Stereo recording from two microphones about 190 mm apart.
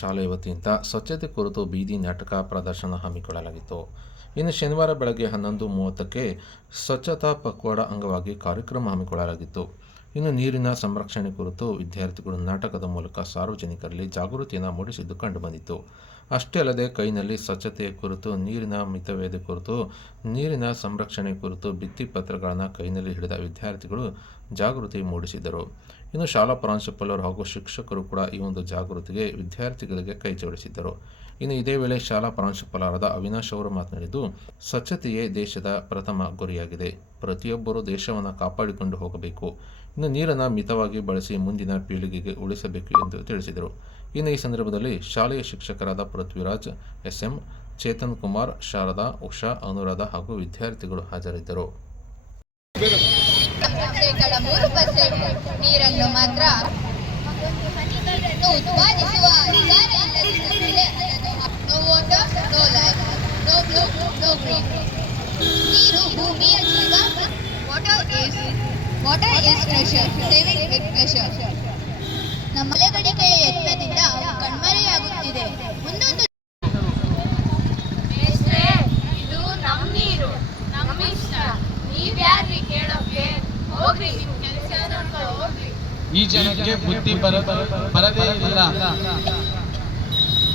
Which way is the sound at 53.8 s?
35° right (ahead or behind).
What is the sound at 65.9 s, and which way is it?
Speech, 40° right (ahead or behind).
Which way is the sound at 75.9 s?
45° right (ahead or behind).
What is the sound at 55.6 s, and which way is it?
Speech, 30° right (ahead or behind).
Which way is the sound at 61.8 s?
40° right (ahead or behind).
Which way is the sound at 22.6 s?
30° left (ahead or behind).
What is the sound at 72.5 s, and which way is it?
Speech, 20° right (ahead or behind).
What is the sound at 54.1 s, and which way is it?
Speech, 10° right (ahead or behind).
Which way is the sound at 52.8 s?
70° right (ahead or behind).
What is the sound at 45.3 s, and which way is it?
Speech, 30° left (ahead or behind).